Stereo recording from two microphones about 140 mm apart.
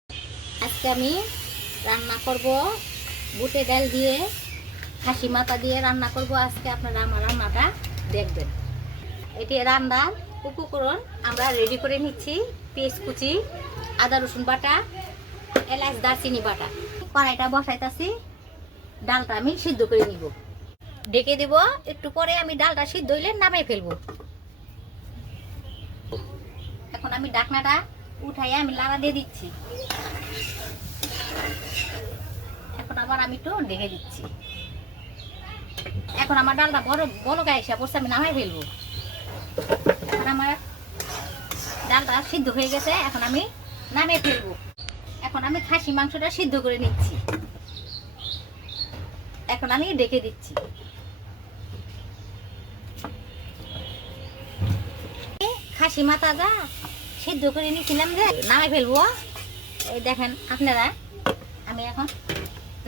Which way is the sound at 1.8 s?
35° right (ahead or behind).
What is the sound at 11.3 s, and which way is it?
Speech, 15° right (ahead or behind).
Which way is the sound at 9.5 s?
15° right (ahead or behind).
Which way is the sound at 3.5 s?
35° right (ahead or behind).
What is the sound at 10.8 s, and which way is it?
Speech, 40° right (ahead or behind).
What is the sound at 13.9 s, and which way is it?
A woman's voice, 35° right (ahead or behind).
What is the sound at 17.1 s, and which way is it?
A woman's voice, 20° right (ahead or behind).